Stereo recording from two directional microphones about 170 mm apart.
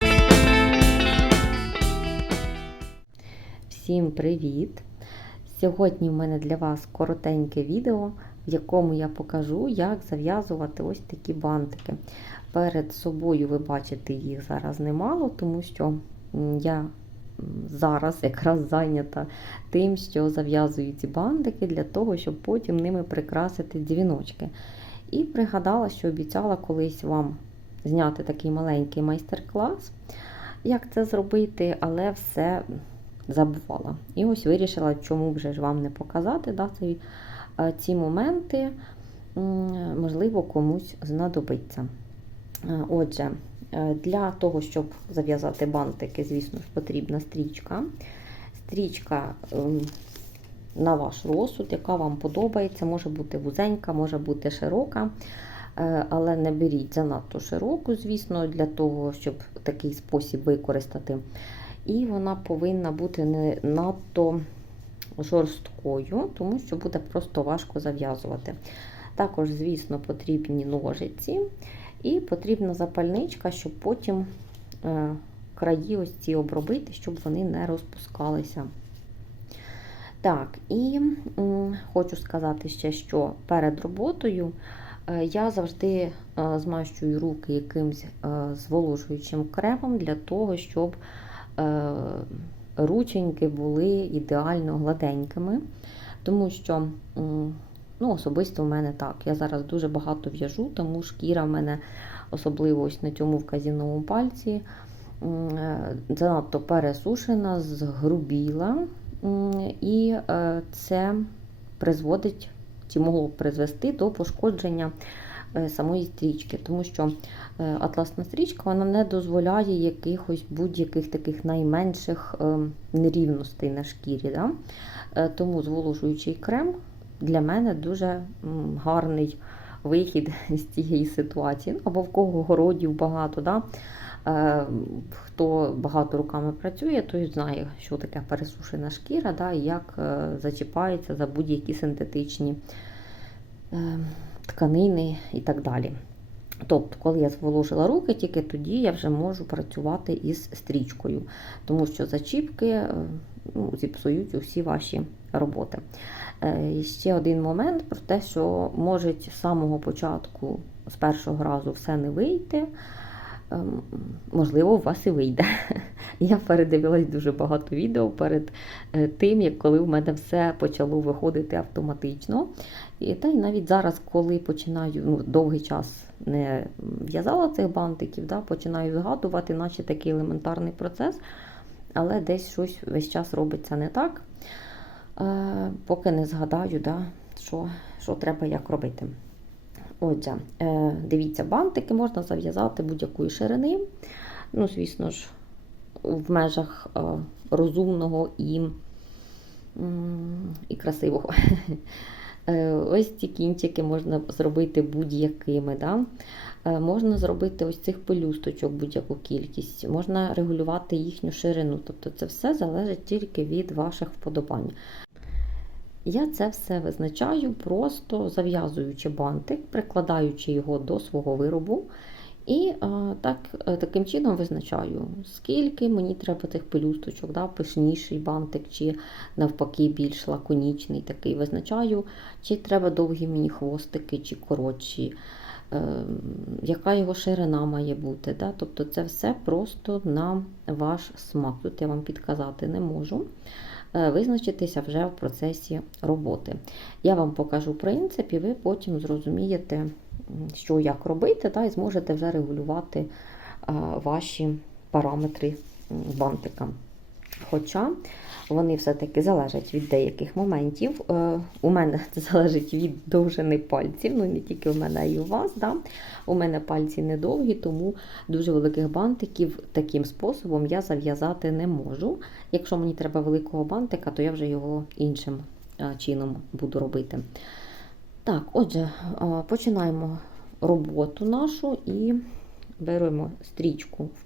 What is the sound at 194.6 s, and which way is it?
Speech, 5° left (ahead or behind).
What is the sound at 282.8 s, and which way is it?
Speech, centre (ahead or behind).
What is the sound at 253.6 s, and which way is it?
Speech, 5° right (ahead or behind).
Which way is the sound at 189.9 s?
20° right (ahead or behind).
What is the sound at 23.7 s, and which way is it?
Speech, 25° right (ahead or behind).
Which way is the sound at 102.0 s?
10° right (ahead or behind).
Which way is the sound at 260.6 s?
Centre (ahead or behind).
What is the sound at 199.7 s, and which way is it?
Speech, 20° right (ahead or behind).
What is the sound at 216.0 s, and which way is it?
A woman's voice, 15° right (ahead or behind).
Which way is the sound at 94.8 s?
15° right (ahead or behind).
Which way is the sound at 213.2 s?
20° right (ahead or behind).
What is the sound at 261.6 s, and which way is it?
Speech, 15° right (ahead or behind).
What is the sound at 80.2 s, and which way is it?
Speech, 15° right (ahead or behind).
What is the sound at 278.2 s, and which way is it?
Speech, 25° right (ahead or behind).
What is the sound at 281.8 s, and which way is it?
Speech, 15° right (ahead or behind).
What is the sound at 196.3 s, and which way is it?
Speech, 25° right (ahead or behind).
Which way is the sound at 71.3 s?
15° right (ahead or behind).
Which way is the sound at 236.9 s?
25° right (ahead or behind).